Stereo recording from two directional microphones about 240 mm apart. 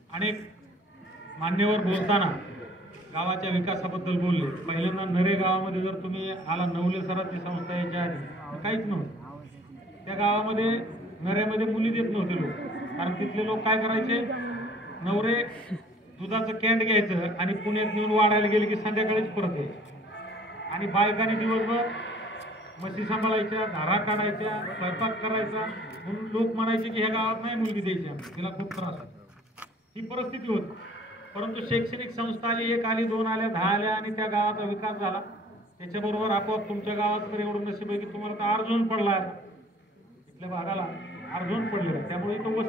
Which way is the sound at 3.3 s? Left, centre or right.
Right.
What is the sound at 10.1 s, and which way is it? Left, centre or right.
A man's voice, right.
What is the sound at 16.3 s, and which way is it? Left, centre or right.
A man's voice, right.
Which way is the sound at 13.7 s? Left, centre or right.
Right.